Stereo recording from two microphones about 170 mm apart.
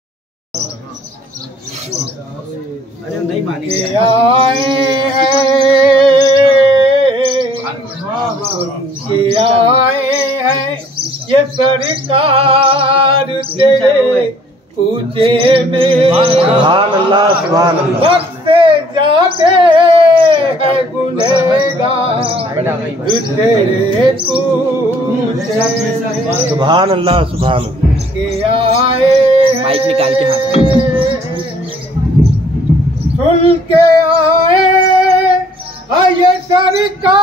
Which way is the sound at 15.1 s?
35° right (ahead or behind).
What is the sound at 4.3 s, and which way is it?
Music, 30° right (ahead or behind).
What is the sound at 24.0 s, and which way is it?
Music, 30° right (ahead or behind).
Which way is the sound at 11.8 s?
30° right (ahead or behind).